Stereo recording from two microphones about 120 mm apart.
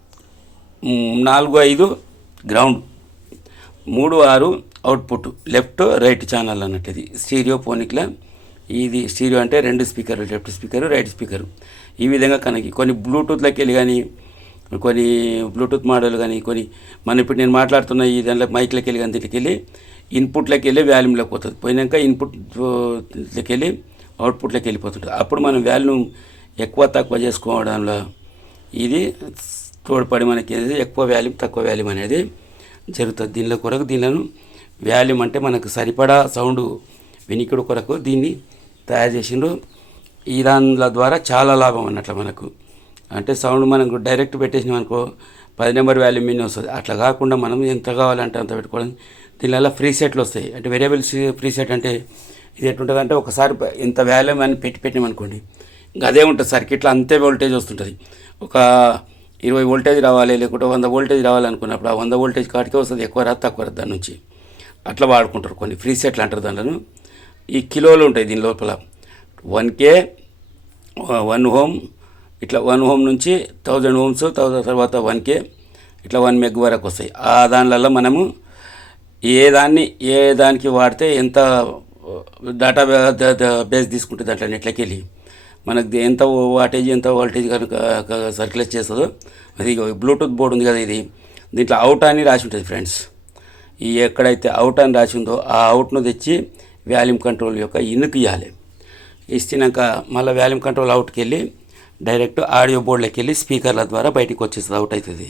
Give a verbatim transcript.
నాలుగు ఐదు గ్రౌండ్, మూడు ఆరు అవుట్పుట్, లెఫ్ట్ రైట్ ఛానల్ అన్నట్టు. ఇది స్టీరియో ఫోనిక్లా. ఇది స్టీరియో అంటే రెండు స్పీకర్లు, లెఫ్ట్ స్పీకరు రైట్ స్పీకరు. ఈ విధంగా కనుక కొన్ని బ్లూటూత్లోకి వెళ్ళి కానీ కొన్ని బ్లూటూత్ మోడల్ కానీ కొన్ని మనం ఇప్పుడు నేను మాట్లాడుతున్న ఈ దాంట్లో మైక్లోకి వెళ్ళి కానీ దీంట్లోకి వెళ్ళి ఇన్పుట్లోకి వెళ్ళి వాల్యూమ్లోకి పోతుంది. పోయినాక ఇన్పుట్లోకి వెళ్ళి అవుట్పుట్లోకి వెళ్ళిపోతుంది. అప్పుడు మనం వాల్యూమ్ ఎక్కువ తక్కువ చేసుకోవడంలో ఇది తోడ్పడి మనకి ఎక్కువ వాల్యూమ్ తక్కువ వాల్యూమ్ అనేది జరుగుతుంది. దీనిలో కొరకు దీనిలో వాల్యూమ్ అంటే మనకు సరిపడా సౌండ్ వినికిడి కొరకు దీన్ని తయారు చేసిండ్రు. ఈ దానిల ద్వారా చాలా లాభం అన్నట్లు మనకు. అంటే సౌండ్ మనకు డైరెక్ట్ పెట్టేసినాం అనుకో పది నెంబర్ వాల్యూమ్ మిన్ వస్తుంది. అట్లా కాకుండా మనం ఎంత కావాలంటే అంత పెట్టుకోవడం. దీనివల్ల ఫ్రీ సెట్లు వస్తాయి. అంటే వేరియబుల్స్ ఫ్రీ సెట్ అంటే ఇది ఎట్లుంటుంది అంటే ఒకసారి ఎంత వాల్యూమ్ అని పెట్టి పెట్టినామనుకోండి ఇంకా అదే ఉంటుంది. సర్క్యూట్లో అంతే వోల్టేజ్ వస్తుంటుంది. ఒక ఇరవై వోల్టేజ్ రావాలి లేకుంటే వంద వోల్టేజ్ రావాలనుకున్నప్పుడు ఆ వంద వోల్టేజ్ కాటికే వస్తుంది. ఎక్కువ రాదు తక్కువ రాదు దాని నుంచి. అట్లా వాడుకుంటారు. కొన్ని ఫ్రీ సెట్లు అంటారు దాంట్లో. ఈ కిలోలు ఉంటాయి దీని లోపల. వన్ కే వన్ హోమ్ ఇట్లా వన్ హోమ్ నుంచి థౌజండ్ హోమ్స్ తర్వాత వన్ కే ఇట్లా వన్ మెగ్ వరకు వస్తాయి. ఆ దానివల్ల మనము ఏ దాన్ని ఏ దానికి వాడితే ఎంత డేటా బేస్ తీసుకుంటే దాంట్లో నెట్లోకి వెళ్ళి మనకు ఎంత వాటేజ్ ఎంత వోల్టేజ్ కనుక సర్క్యులేట్ చేస్తుందో అది బ్లూటూత్ బోర్డు ఉంది కదా ఇది. దీంట్లో అవుట్ అని రాసి ఉంటుంది ఫ్రెండ్స్. ఈ ఎక్కడైతే అవుట్ అని రాసి ఉందో ఆ అవుట్ను తెచ్చి వాల్యూమ్ కంట్రోల్ యొక్క ఇన్నుకి ఇవ్వాలి. ఇచ్చినాక మళ్ళీ వాల్యూమ్ కంట్రోల్ అవుట్కి వెళ్ళి డైరెక్ట్ ఆడియో బోర్డులోకి వెళ్ళి స్పీకర్ల ద్వారా బయటికి వచ్చేస్తుంది. అవుట్ అవుతుంది.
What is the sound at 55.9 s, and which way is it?
Speech, 5° left (ahead or behind).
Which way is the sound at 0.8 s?
15° left (ahead or behind).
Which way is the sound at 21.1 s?
10° left (ahead or behind).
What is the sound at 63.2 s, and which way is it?
A man's voice, 5° left (ahead or behind).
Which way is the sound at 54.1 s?
5° left (ahead or behind).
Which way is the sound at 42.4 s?
5° left (ahead or behind).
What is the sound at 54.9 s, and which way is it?
Speech, 25° left (ahead or behind).